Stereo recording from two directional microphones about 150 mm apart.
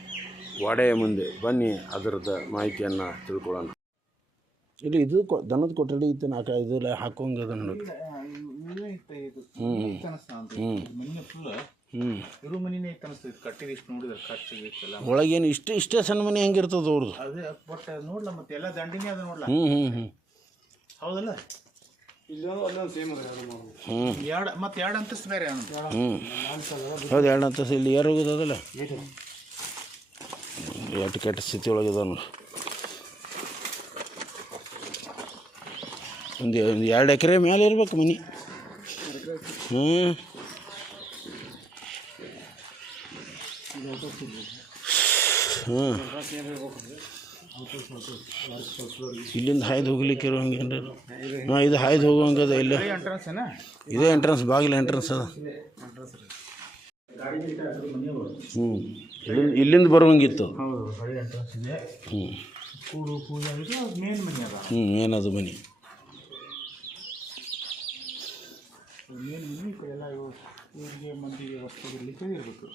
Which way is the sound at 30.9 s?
30° left (ahead or behind).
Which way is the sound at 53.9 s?
25° left (ahead or behind).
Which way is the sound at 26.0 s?
15° left (ahead or behind).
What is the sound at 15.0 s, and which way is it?
Speech, 5° left (ahead or behind).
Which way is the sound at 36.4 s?
35° left (ahead or behind).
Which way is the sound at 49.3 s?
30° left (ahead or behind).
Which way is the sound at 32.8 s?
75° right (ahead or behind).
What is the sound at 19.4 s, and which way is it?
Speech, 20° left (ahead or behind).